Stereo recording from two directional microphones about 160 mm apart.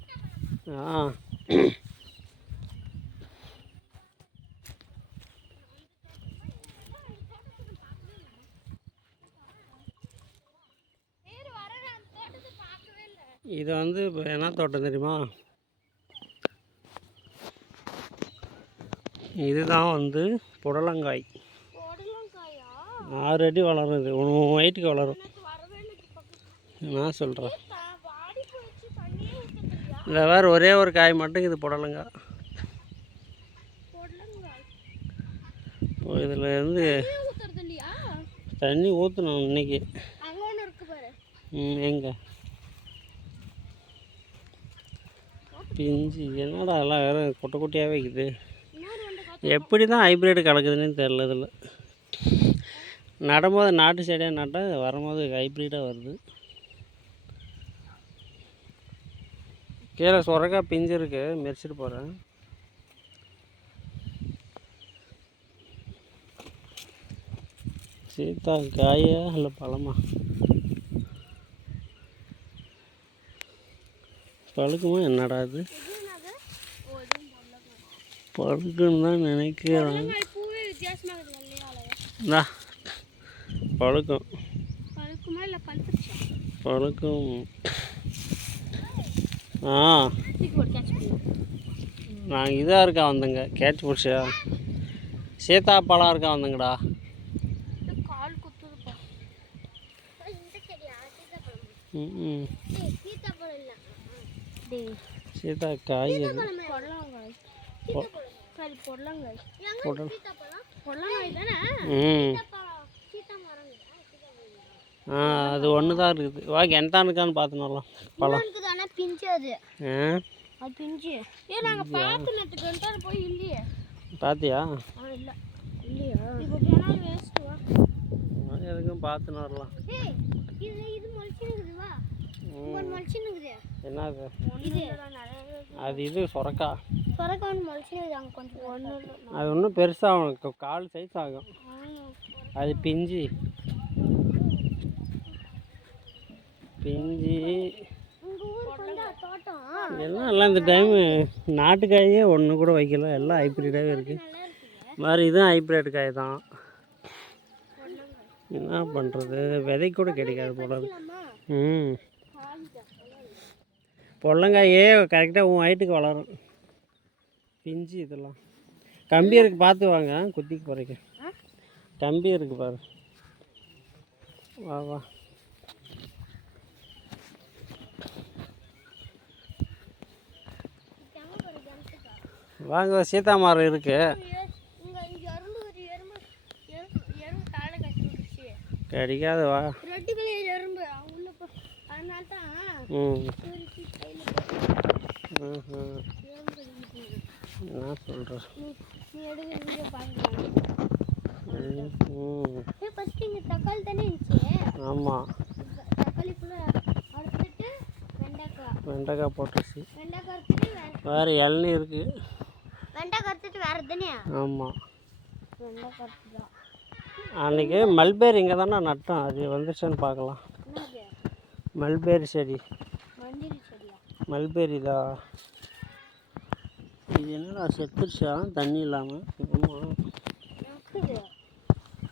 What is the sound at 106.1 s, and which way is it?
Speech, 65° left (ahead or behind).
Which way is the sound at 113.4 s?
60° left (ahead or behind).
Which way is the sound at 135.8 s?
Centre (ahead or behind).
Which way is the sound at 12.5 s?
85° left.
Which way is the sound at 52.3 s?
25° right (ahead or behind).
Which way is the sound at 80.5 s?
60° right (ahead or behind).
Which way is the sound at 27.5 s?
35° left (ahead or behind).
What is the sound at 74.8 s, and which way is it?
Speech, 45° right (ahead or behind).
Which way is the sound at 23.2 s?
50° right (ahead or behind).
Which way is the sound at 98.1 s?
50° right (ahead or behind).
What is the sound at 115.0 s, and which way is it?
Speech, 10° right (ahead or behind).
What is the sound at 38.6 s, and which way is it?
Speech, 55° right (ahead or behind).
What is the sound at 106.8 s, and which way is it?
Speech, 50° left (ahead or behind).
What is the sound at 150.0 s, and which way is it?
Speech, 30° right (ahead or behind).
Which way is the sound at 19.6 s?
20° right (ahead or behind).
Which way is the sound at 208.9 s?
20° right (ahead or behind).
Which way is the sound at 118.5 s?
25° left (ahead or behind).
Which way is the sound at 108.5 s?
35° left (ahead or behind).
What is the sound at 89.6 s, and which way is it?
Speech, 30° right (ahead or behind).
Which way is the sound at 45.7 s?
40° right (ahead or behind).